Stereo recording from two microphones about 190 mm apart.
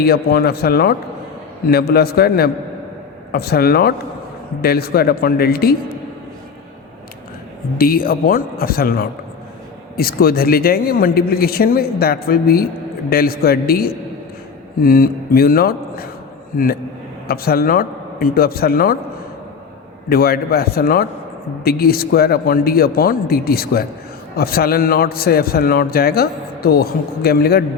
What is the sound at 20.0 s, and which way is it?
A man's voice, 55° left (ahead or behind).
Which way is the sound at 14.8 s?
50° left (ahead or behind).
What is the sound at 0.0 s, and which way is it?
Speech, 55° left (ahead or behind).